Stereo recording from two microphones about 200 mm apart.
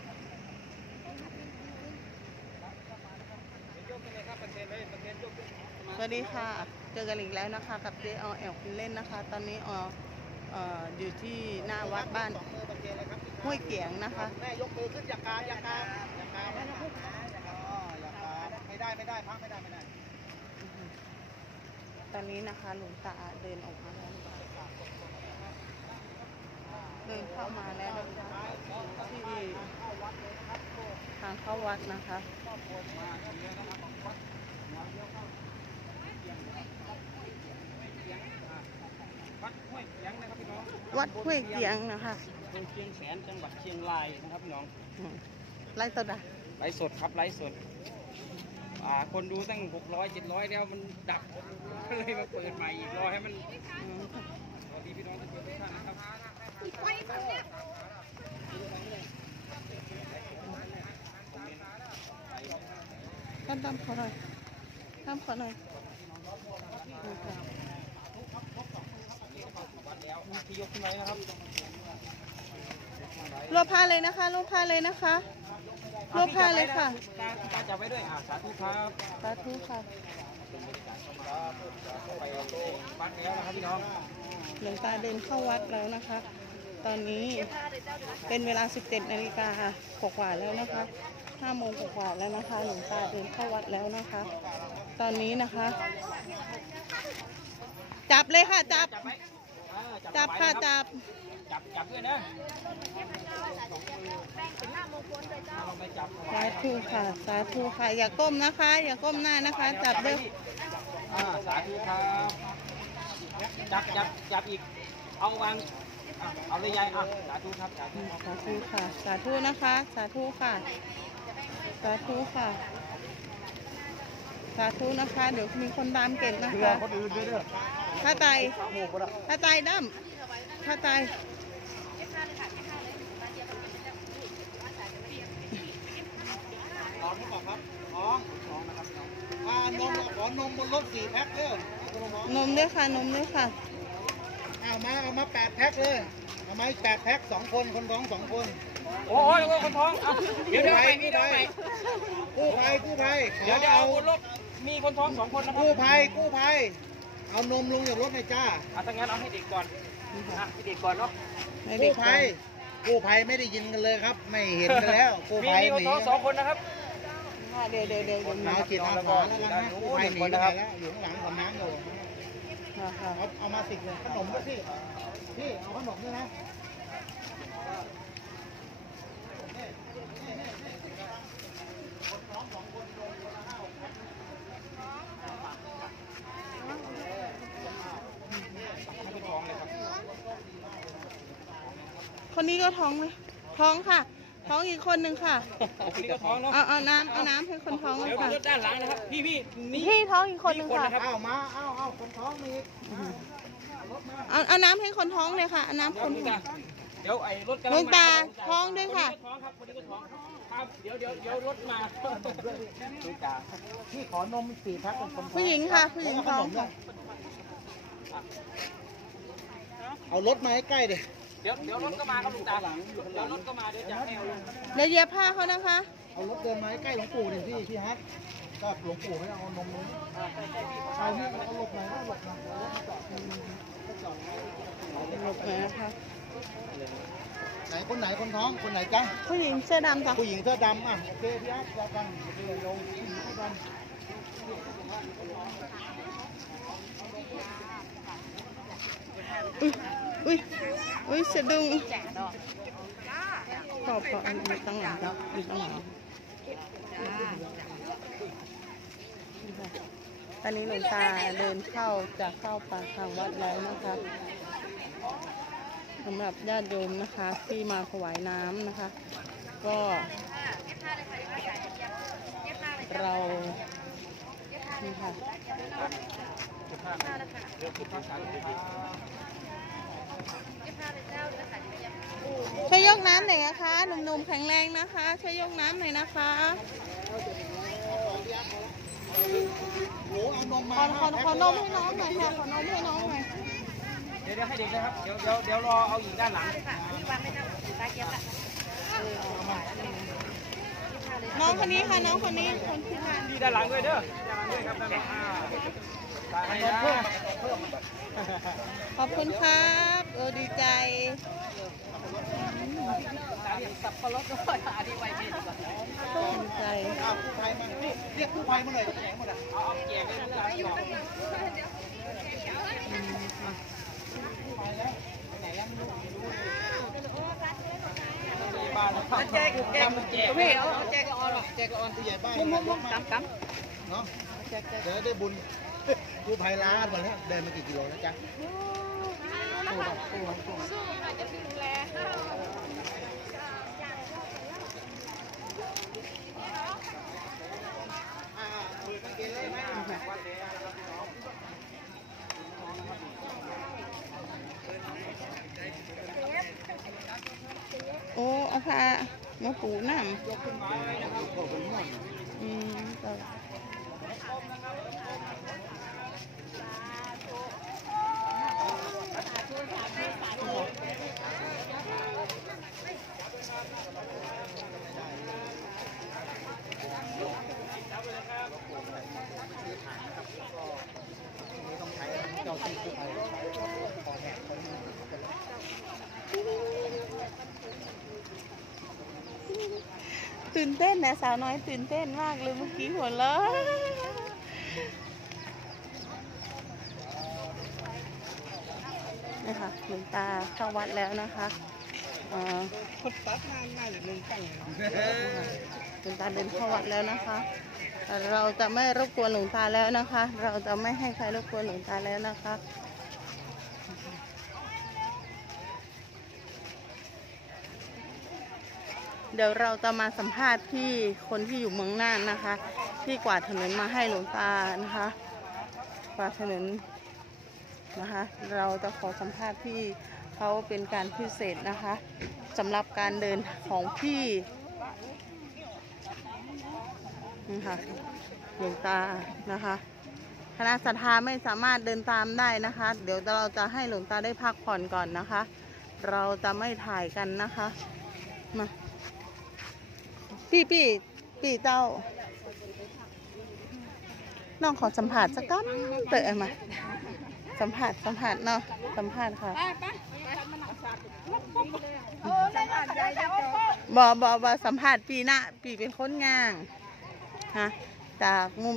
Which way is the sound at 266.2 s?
30° left (ahead or behind).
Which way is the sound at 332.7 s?
10° left (ahead or behind).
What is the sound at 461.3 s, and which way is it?
Speech, 35° left (ahead or behind).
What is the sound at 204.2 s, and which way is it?
A woman's voice, 30° left (ahead or behind).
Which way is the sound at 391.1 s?
10° left (ahead or behind).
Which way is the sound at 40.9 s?
15° right (ahead or behind).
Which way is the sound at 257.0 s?
40° right (ahead or behind).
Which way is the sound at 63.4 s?
25° left (ahead or behind).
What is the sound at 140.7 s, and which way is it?
Speech, 30° left (ahead or behind).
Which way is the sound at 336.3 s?
45° left (ahead or behind).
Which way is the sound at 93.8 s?
30° left (ahead or behind).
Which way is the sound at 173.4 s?
40° left (ahead or behind).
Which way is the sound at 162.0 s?
50° left (ahead or behind).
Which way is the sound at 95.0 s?
30° left (ahead or behind).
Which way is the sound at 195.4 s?
40° left (ahead or behind).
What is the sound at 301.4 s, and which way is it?
Speech, 35° left (ahead or behind).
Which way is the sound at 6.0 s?
Centre (ahead or behind).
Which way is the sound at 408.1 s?
25° left (ahead or behind).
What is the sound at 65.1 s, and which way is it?
Speech, 30° left (ahead or behind).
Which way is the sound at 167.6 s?
35° left (ahead or behind).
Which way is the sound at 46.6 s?
45° left (ahead or behind).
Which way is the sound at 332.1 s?
40° left (ahead or behind).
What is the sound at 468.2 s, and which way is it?
Speech, 10° left (ahead or behind).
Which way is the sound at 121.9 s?
35° left (ahead or behind).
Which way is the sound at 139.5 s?
30° left (ahead or behind).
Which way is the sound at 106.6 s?
35° left (ahead or behind).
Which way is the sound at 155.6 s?
50° left (ahead or behind).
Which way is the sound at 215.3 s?
25° left (ahead or behind).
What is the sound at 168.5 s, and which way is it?
Speech, 50° left (ahead or behind).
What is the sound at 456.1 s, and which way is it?
Speech, 5° left (ahead or behind).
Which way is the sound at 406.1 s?
20° left (ahead or behind).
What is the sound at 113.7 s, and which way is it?
Speech, 20° left (ahead or behind).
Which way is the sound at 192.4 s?
30° left (ahead or behind).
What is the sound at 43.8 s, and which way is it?
Speech, 25° left (ahead or behind).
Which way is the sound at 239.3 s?
15° left (ahead or behind).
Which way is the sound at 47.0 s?
40° left (ahead or behind).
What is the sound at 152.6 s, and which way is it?
Speech, 50° left (ahead or behind).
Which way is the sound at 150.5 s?
45° left (ahead or behind).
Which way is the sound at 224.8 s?
25° left (ahead or behind).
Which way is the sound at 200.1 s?
10° left (ahead or behind).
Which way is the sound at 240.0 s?
35° left (ahead or behind).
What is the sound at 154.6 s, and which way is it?
Speech, 25° left (ahead or behind).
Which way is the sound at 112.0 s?
30° left (ahead or behind).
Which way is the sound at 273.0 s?
25° left (ahead or behind).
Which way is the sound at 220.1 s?
50° left (ahead or behind).